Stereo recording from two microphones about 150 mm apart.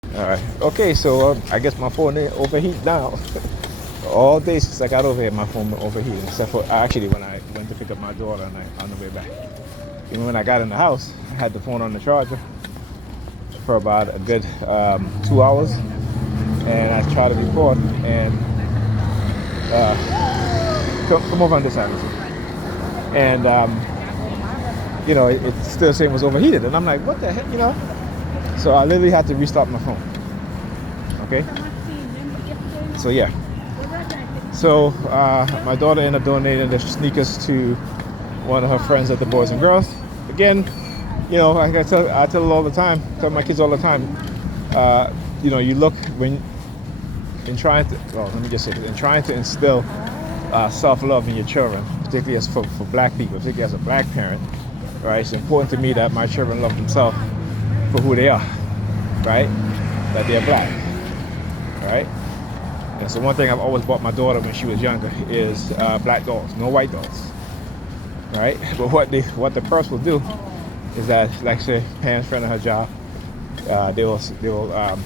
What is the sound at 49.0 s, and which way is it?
Speech, 40° right (ahead or behind).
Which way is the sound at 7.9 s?
50° right (ahead or behind).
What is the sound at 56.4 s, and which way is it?
Speech, 45° right (ahead or behind).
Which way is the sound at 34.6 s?
30° right (ahead or behind).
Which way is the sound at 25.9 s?
75° right (ahead or behind).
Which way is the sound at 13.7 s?
45° right (ahead or behind).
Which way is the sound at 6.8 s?
65° right (ahead or behind).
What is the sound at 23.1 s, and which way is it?
Speech, 45° right (ahead or behind).